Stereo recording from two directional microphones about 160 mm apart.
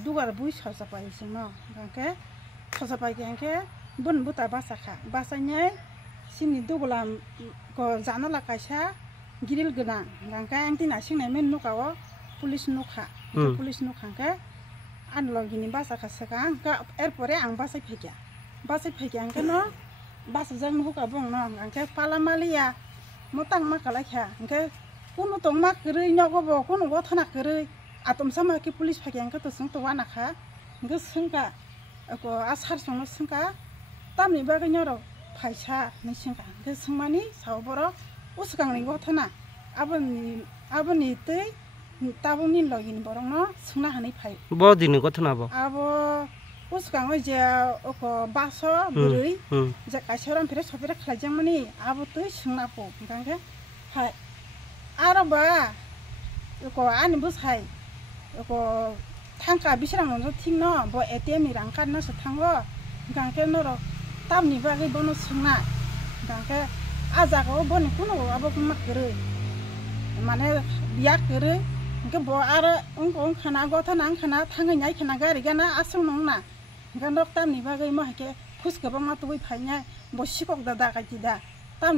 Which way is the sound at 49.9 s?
30° right (ahead or behind).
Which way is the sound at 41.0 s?
35° right (ahead or behind).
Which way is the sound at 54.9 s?
35° right (ahead or behind).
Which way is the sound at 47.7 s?
20° right (ahead or behind).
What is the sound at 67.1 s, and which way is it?
Speech, 35° right (ahead or behind).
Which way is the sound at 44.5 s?
5° left (ahead or behind).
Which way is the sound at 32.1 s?
25° right (ahead or behind).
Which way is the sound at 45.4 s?
30° right (ahead or behind).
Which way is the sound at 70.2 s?
30° right (ahead or behind).